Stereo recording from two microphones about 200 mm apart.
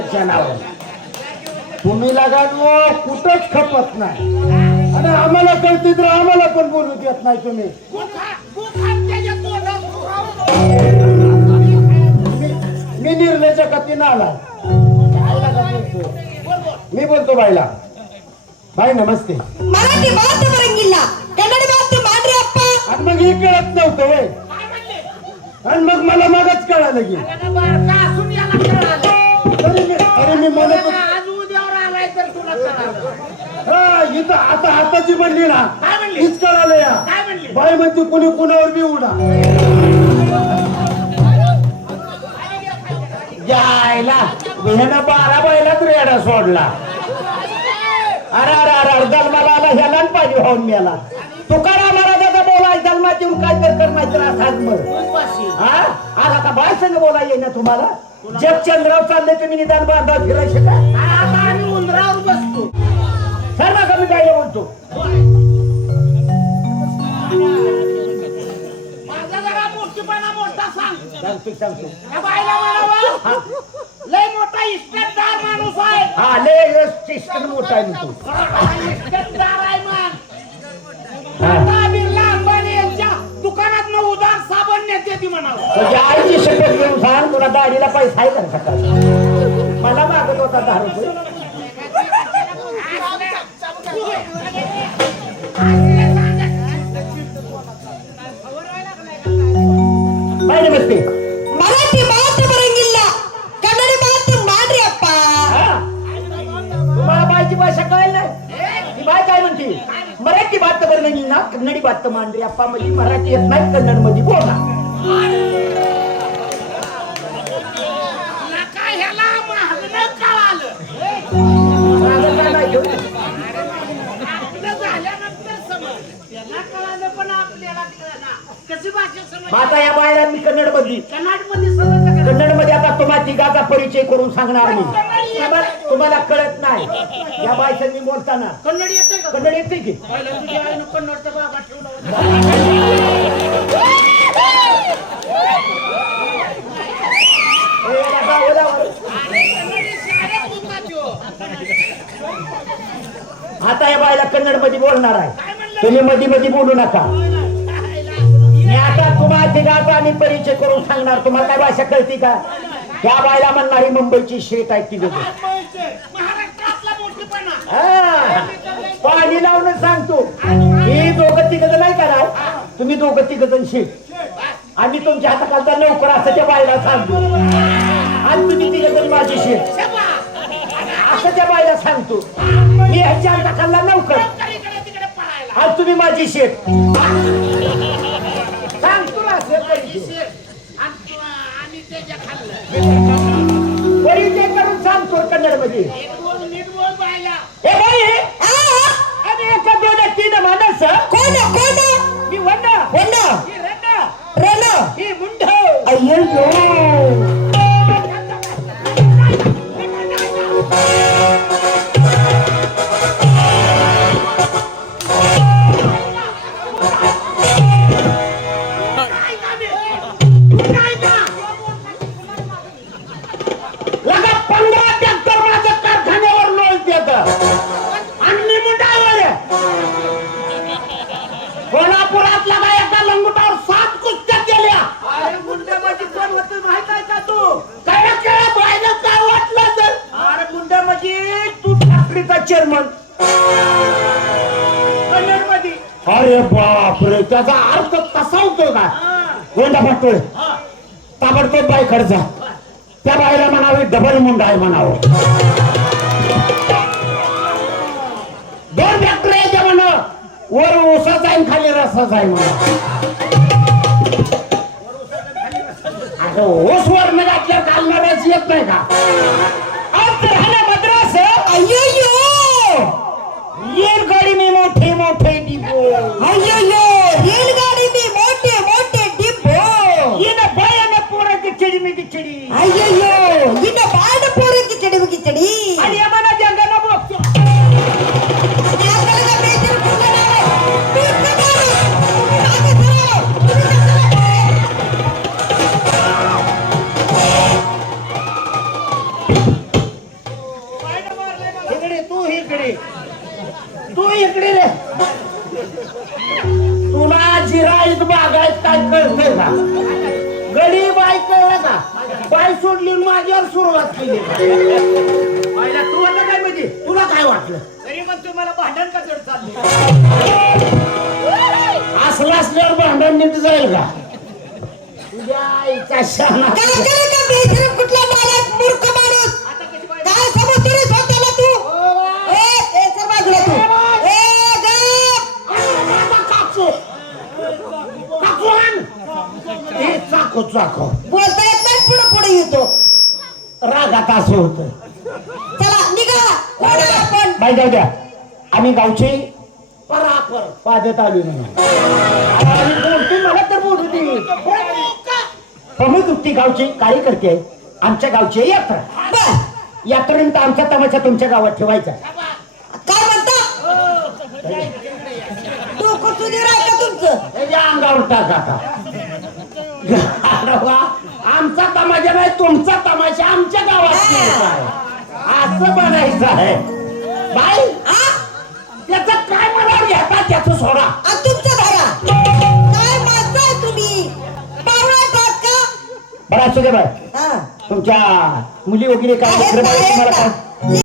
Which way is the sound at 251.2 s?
35° left (ahead or behind).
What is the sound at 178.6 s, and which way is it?
Speech, 30° left (ahead or behind).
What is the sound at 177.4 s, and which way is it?
Music, 40° left (ahead or behind).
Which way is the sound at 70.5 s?
40° left (ahead or behind).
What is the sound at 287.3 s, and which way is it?
Music, 35° left (ahead or behind).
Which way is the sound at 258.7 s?
40° left (ahead or behind).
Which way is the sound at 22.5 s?
35° left (ahead or behind).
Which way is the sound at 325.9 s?
35° left (ahead or behind).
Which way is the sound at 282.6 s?
35° left (ahead or behind).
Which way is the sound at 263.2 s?
40° left (ahead or behind).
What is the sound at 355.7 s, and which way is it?
Speech, 35° left (ahead or behind).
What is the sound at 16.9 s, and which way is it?
A man's voice, 40° left (ahead or behind).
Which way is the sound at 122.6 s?
40° left (ahead or behind).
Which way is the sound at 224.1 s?
35° left (ahead or behind).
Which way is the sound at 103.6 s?
35° left (ahead or behind).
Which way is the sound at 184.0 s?
40° left (ahead or behind).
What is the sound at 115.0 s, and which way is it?
Music, 30° left (ahead or behind).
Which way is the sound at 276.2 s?
40° left (ahead or behind).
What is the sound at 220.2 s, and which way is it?
Music, 35° left (ahead or behind).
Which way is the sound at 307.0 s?
40° left (ahead or behind).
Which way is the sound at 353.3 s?
35° left (ahead or behind).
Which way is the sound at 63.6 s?
40° left (ahead or behind).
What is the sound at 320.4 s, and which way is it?
Music, 40° left (ahead or behind).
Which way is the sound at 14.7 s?
40° left (ahead or behind).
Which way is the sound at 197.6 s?
40° left (ahead or behind).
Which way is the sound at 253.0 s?
35° left (ahead or behind).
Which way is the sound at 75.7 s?
35° left (ahead or behind).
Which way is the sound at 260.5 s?
40° left (ahead or behind).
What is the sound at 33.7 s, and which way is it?
Speech, 40° left (ahead or behind).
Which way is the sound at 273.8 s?
40° left (ahead or behind).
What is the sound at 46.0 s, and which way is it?
Speech, 35° left (ahead or behind).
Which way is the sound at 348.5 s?
35° left (ahead or behind).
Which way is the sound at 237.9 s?
40° left (ahead or behind).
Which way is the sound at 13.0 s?
35° left (ahead or behind).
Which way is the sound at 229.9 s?
40° left (ahead or behind).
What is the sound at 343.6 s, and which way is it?
Speech, 40° left (ahead or behind).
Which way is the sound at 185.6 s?
35° left (ahead or behind).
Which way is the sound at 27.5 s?
35° left (ahead or behind).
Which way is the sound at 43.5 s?
35° left (ahead or behind).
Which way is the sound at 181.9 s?
40° left (ahead or behind).